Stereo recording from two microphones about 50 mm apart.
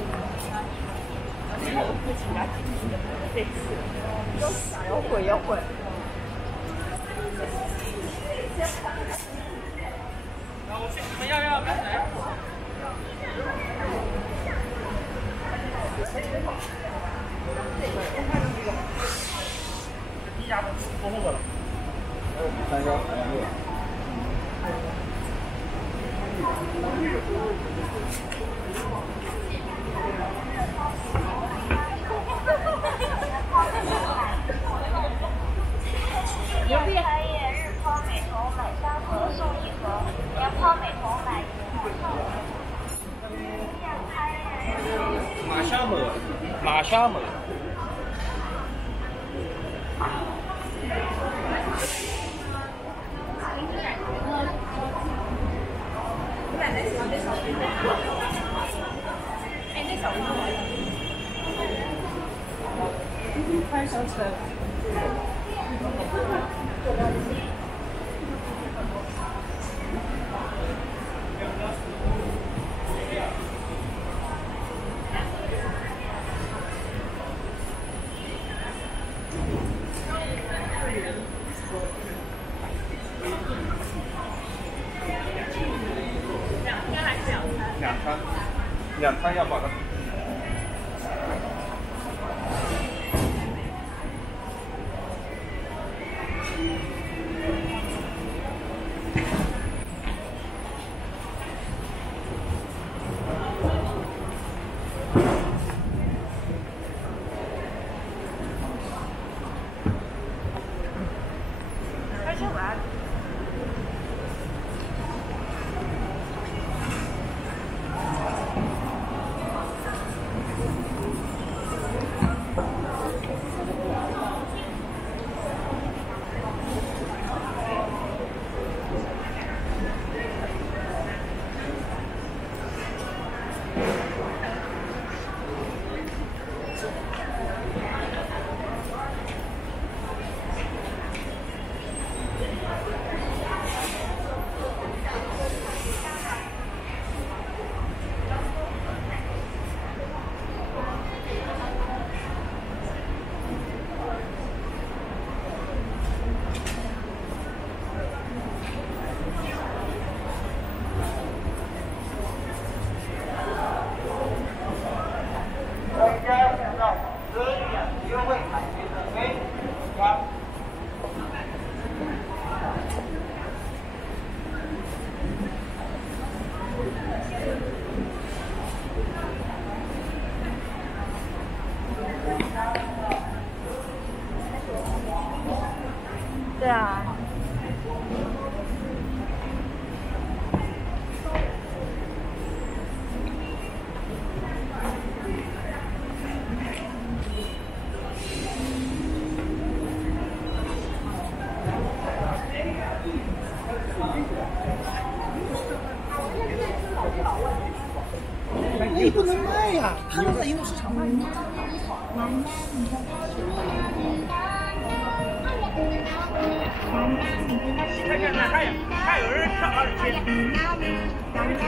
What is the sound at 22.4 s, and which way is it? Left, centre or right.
Speech, centre.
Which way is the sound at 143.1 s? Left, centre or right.
Centre.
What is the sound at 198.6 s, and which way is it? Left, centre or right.
Vehicle, centre.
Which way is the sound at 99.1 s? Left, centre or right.
Centre.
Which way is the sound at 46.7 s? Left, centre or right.
Centre.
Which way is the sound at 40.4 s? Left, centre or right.
Right.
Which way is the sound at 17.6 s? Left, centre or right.
Centre.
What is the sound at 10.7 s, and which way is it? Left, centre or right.
Speech, right.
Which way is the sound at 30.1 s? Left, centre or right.
Centre.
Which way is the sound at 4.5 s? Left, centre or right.
Centre.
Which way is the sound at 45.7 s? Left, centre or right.
Centre.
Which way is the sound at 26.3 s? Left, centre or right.
Centre.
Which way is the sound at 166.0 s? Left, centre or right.
Centre.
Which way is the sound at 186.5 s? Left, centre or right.
Centre.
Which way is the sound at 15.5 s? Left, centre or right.
Centre.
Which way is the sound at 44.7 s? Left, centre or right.
Centre.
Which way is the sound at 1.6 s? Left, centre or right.
Centre.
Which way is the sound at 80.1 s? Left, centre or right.
Centre.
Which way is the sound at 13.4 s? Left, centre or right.
Centre.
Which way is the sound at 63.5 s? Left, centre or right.
Centre.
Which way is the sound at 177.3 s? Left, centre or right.
Centre.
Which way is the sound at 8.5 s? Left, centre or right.
Centre.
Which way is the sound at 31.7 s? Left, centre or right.
Centre.